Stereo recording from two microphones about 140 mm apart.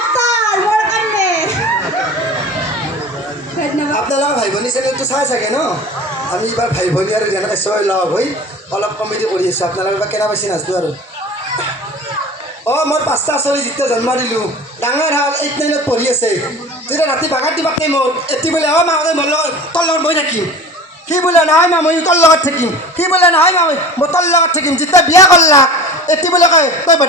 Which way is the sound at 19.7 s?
35° left (ahead or behind).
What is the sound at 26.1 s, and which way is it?
Speech, 60° left (ahead or behind).